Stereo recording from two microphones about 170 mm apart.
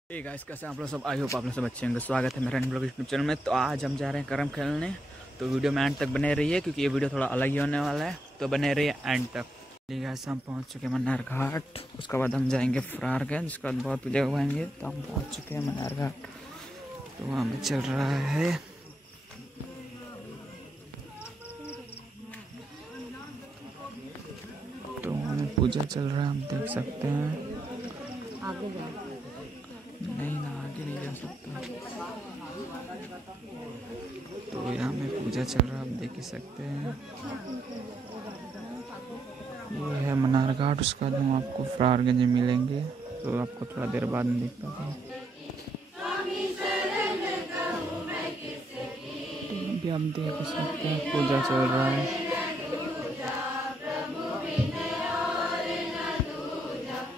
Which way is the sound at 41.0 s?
40° right (ahead or behind).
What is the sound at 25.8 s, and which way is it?
Speech, 25° right (ahead or behind).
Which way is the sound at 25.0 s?
20° right (ahead or behind).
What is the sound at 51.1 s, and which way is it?
Choir, 10° right (ahead or behind).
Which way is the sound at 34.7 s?
5° right (ahead or behind).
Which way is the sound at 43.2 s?
10° right (ahead or behind).